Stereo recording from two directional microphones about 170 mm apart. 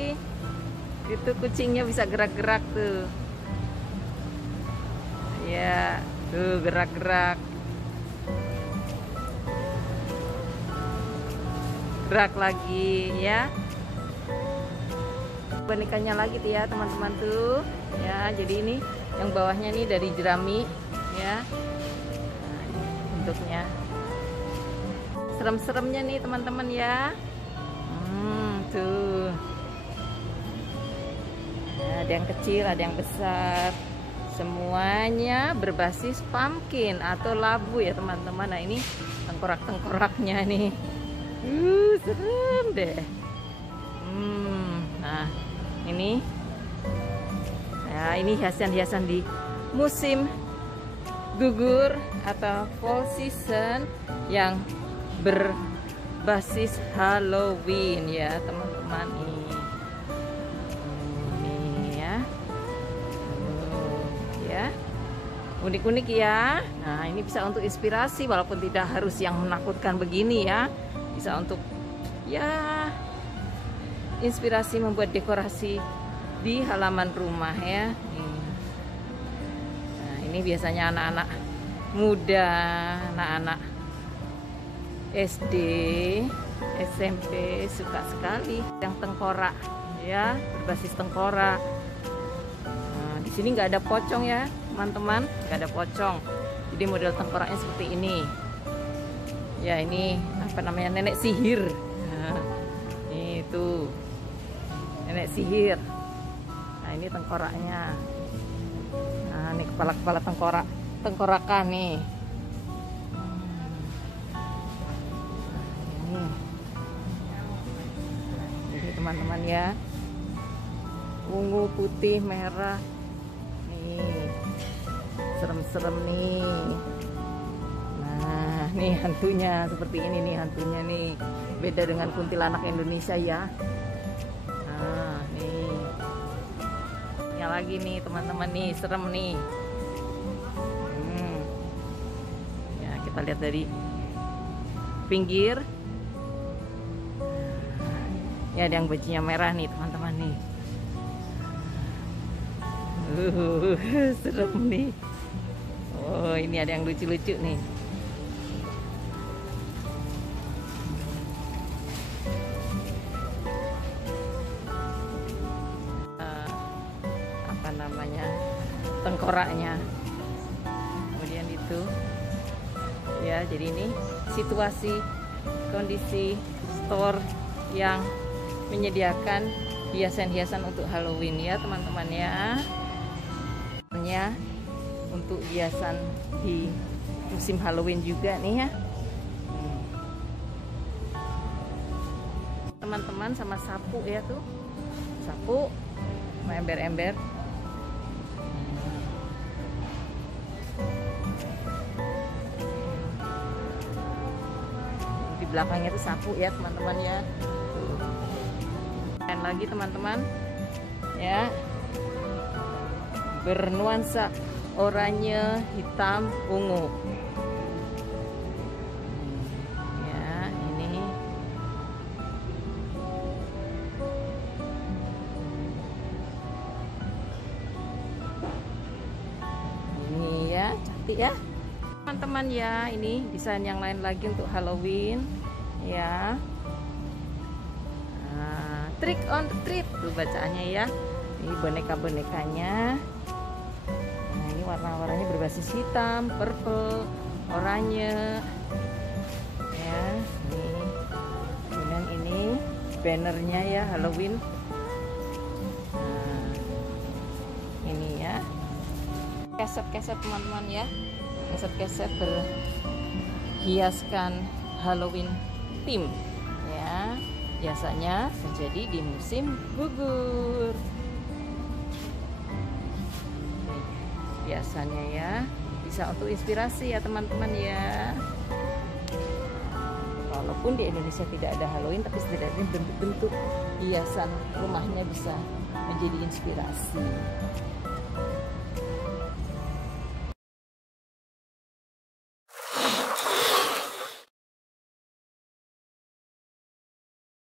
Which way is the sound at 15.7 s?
15° right (ahead or behind).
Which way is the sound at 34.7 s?
5° right (ahead or behind).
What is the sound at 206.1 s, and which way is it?
Speech, 20° left (ahead or behind).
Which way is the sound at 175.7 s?
5° left (ahead or behind).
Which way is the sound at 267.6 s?
5° left (ahead or behind).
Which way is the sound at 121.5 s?
15° right (ahead or behind).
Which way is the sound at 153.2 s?
5° left (ahead or behind).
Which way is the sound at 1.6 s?
5° left (ahead or behind).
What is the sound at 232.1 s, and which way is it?
A woman's voice, centre (ahead or behind).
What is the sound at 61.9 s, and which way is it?
Music, 5° left (ahead or behind).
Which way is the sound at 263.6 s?
Centre (ahead or behind).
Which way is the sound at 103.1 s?
5° right (ahead or behind).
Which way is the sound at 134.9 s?
10° right (ahead or behind).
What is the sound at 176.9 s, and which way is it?
A woman's voice, 5° left (ahead or behind).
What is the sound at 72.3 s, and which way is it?
Speech, centre (ahead or behind).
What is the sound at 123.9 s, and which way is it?
Music, 15° right (ahead or behind).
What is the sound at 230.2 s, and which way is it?
Music, 20° left (ahead or behind).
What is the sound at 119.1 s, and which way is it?
Speech, 10° right (ahead or behind).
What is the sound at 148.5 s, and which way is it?
Speech, 15° left (ahead or behind).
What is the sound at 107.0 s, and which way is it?
Speech, 15° right (ahead or behind).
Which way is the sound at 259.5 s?
5° right (ahead or behind).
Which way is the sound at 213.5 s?
10° left (ahead or behind).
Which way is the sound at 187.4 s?
15° left (ahead or behind).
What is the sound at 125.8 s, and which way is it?
Speech, 15° right (ahead or behind).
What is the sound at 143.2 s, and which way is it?
Speech, centre (ahead or behind).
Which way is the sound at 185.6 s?
5° left (ahead or behind).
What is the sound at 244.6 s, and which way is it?
A woman's voice, 10° left (ahead or behind).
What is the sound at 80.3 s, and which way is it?
Speech, centre (ahead or behind).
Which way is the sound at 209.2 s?
5° right (ahead or behind).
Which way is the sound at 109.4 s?
15° right (ahead or behind).